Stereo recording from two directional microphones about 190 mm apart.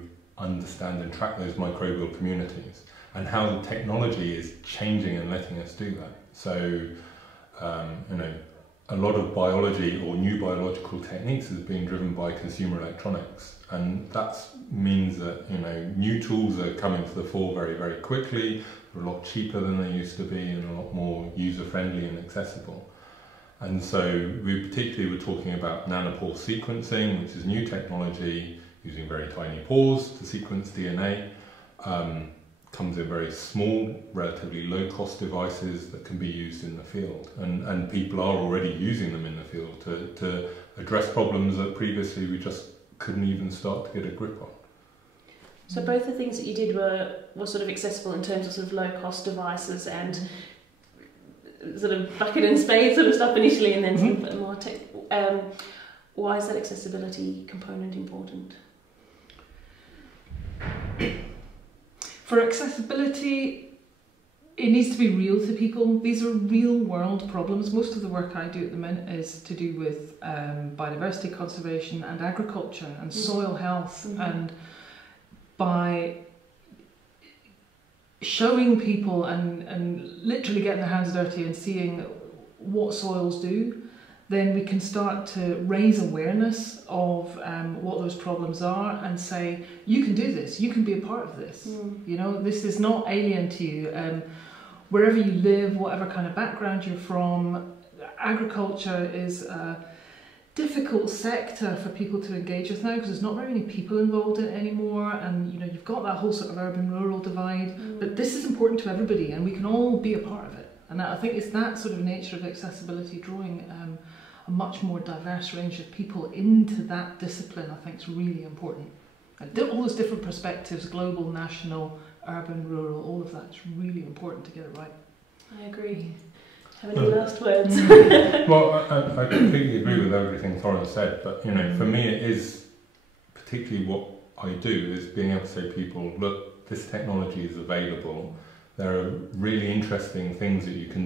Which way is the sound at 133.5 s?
15° left (ahead or behind).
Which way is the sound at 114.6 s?
5° right (ahead or behind).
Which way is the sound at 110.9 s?
5° right (ahead or behind).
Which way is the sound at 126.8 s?
10° right (ahead or behind).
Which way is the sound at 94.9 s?
5° right (ahead or behind).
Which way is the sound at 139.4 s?
15° left (ahead or behind).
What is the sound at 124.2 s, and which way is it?
A man's voice, 5° right (ahead or behind).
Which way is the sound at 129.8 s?
15° left (ahead or behind).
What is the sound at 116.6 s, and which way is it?
A man's voice, 5° right (ahead or behind).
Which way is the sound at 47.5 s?
20° right (ahead or behind).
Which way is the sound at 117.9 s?
5° right (ahead or behind).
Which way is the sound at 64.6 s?
5° right (ahead or behind).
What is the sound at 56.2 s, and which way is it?
Speech, 25° right (ahead or behind).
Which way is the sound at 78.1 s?
5° right (ahead or behind).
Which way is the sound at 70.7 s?
5° right (ahead or behind).